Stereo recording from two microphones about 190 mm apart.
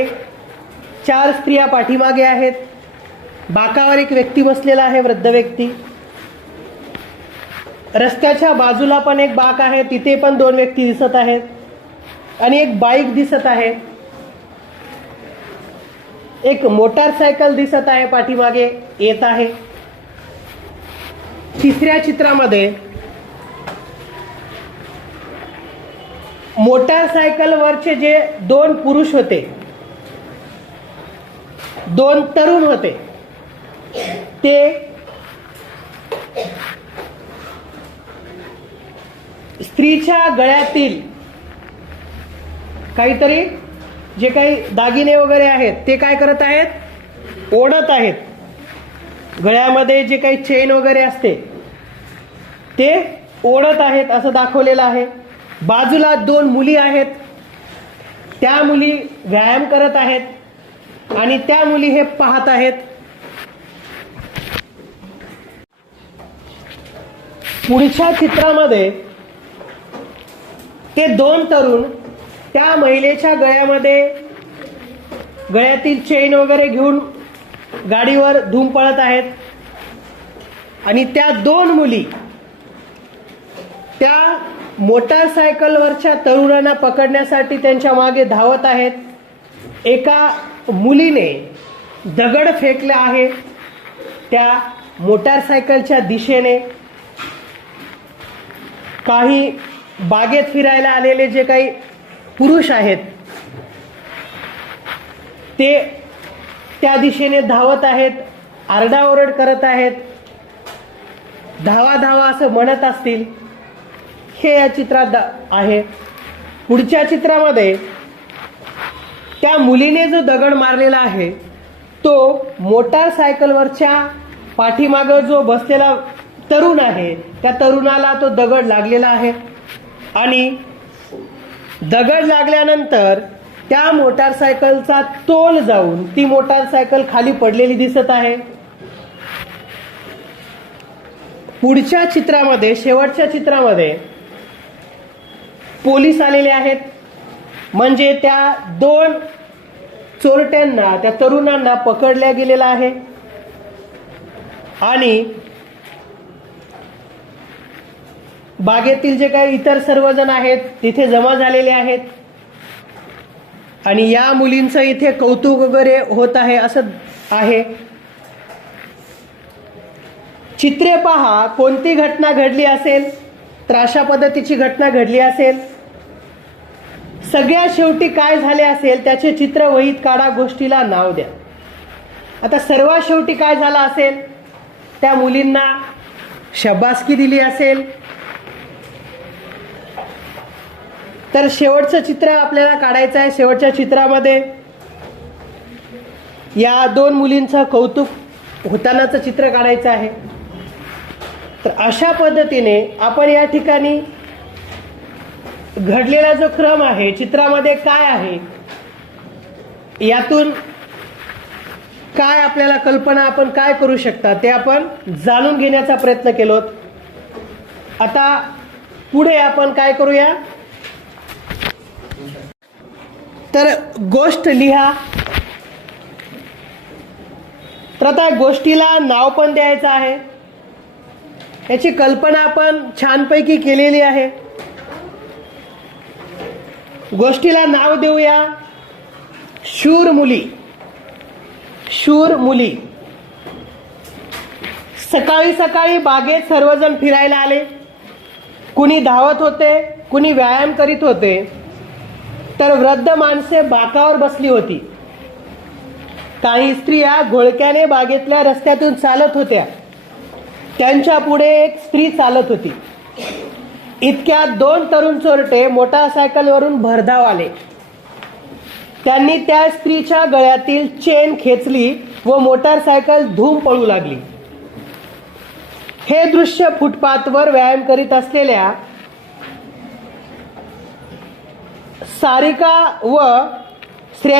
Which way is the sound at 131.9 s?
45° right (ahead or behind).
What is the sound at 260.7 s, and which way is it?
A woman's voice, 30° right (ahead or behind).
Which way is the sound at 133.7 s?
60° right (ahead or behind).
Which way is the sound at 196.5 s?
40° right (ahead or behind).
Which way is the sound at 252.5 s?
30° right (ahead or behind).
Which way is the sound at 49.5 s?
40° right (ahead or behind).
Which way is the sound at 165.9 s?
60° right (ahead or behind).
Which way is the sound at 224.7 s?
40° right (ahead or behind).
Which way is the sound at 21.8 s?
50° right (ahead or behind).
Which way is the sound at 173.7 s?
50° right (ahead or behind).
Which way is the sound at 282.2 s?
30° right (ahead or behind).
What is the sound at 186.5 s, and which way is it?
A woman's voice, 55° right (ahead or behind).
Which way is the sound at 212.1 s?
50° right (ahead or behind).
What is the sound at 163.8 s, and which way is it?
Speech, 45° right (ahead or behind).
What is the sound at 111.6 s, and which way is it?
A man's voice, 50° right (ahead or behind).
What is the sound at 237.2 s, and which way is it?
A woman's voice, 40° right (ahead or behind).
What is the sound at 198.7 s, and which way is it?
A woman's voice, 55° right (ahead or behind).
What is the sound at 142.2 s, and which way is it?
A woman's voice, 50° right (ahead or behind).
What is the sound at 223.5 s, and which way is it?
A woman's voice, 55° right (ahead or behind).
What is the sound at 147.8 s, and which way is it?
A woman's voice, 35° right (ahead or behind).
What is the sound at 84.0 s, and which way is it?
A woman's voice, 50° right (ahead or behind).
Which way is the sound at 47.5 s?
45° right (ahead or behind).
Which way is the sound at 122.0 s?
35° right (ahead or behind).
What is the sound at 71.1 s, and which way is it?
A woman's voice, 40° right (ahead or behind).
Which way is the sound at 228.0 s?
35° right (ahead or behind).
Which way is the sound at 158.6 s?
40° right (ahead or behind).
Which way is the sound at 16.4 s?
35° right (ahead or behind).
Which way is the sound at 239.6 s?
45° right (ahead or behind).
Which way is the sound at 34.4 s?
30° right (ahead or behind).